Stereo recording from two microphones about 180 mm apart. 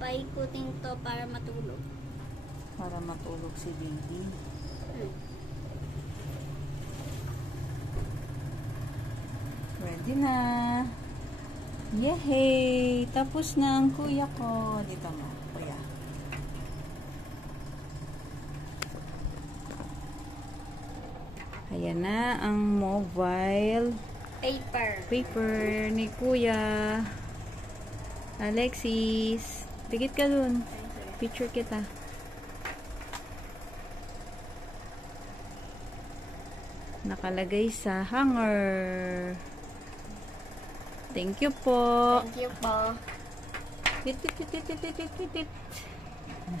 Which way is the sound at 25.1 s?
Centre (ahead or behind).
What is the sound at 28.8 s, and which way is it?
Speech, 35° left (ahead or behind).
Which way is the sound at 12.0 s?
25° left (ahead or behind).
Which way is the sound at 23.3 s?
Centre (ahead or behind).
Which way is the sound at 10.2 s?
25° left (ahead or behind).